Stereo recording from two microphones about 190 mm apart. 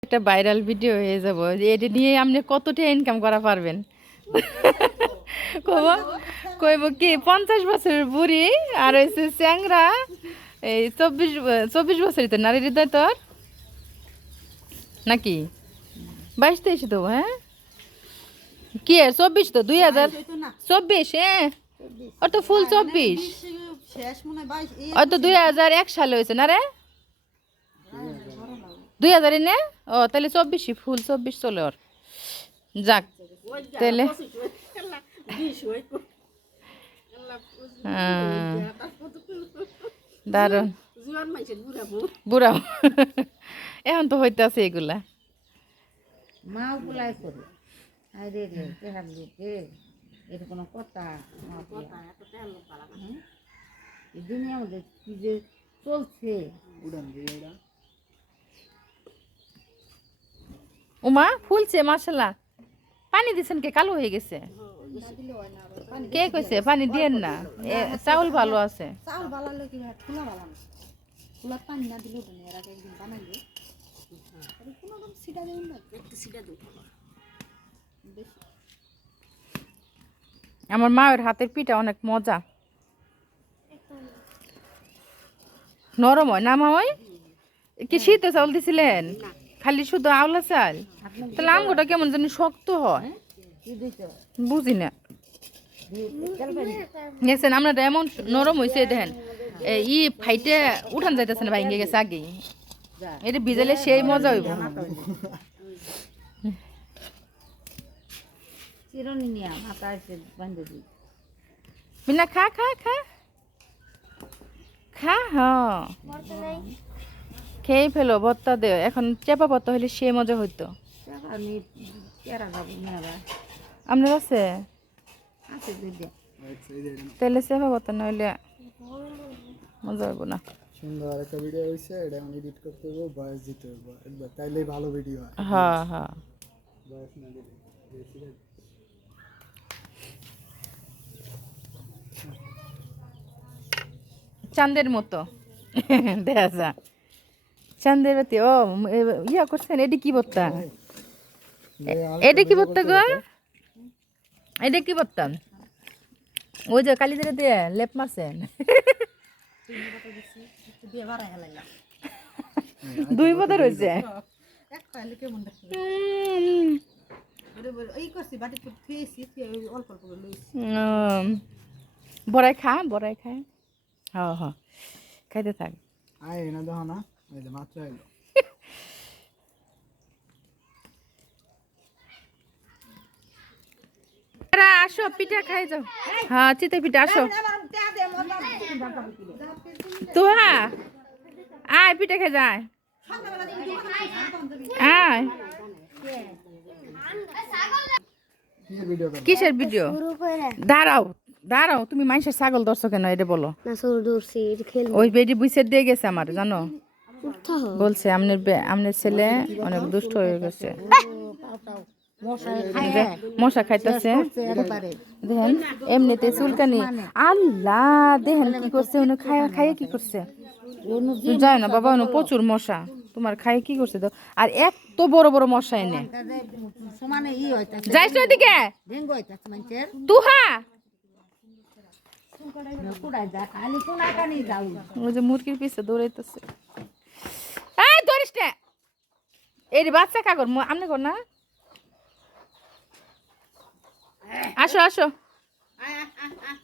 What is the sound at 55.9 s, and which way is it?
Speech, 30° right (ahead or behind).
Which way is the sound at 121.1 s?
50° right (ahead or behind).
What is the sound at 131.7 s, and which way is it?
Speech, 35° right (ahead or behind).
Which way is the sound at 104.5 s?
45° right (ahead or behind).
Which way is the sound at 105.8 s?
5° right (ahead or behind).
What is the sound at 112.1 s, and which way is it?
Speech, centre (ahead or behind).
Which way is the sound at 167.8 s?
15° left (ahead or behind).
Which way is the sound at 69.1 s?
20° right (ahead or behind).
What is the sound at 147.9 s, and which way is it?
A woman's voice, 10° right (ahead or behind).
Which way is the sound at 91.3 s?
5° right (ahead or behind).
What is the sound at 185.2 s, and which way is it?
Speech, centre (ahead or behind).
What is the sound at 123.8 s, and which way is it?
A woman's voice, 15° right (ahead or behind).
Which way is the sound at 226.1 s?
65° left (ahead or behind).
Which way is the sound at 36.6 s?
Centre (ahead or behind).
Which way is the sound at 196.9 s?
35° right (ahead or behind).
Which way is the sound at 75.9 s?
10° left (ahead or behind).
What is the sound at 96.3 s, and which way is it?
A woman's voice, 50° right (ahead or behind).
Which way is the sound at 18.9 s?
5° right (ahead or behind).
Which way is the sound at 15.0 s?
Centre (ahead or behind).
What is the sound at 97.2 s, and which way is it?
Speech, centre (ahead or behind).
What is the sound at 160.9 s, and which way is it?
Speech, 25° left (ahead or behind).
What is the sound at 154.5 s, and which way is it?
A woman's voice, 5° left (ahead or behind).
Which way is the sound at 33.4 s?
5° left (ahead or behind).